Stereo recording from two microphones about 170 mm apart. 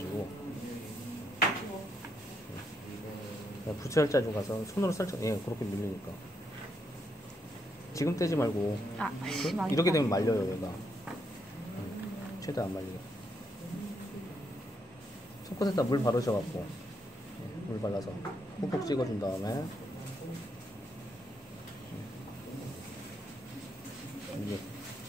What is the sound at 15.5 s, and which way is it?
Speech, 20° left (ahead or behind).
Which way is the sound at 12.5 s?
20° left (ahead or behind).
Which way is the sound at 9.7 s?
20° left (ahead or behind).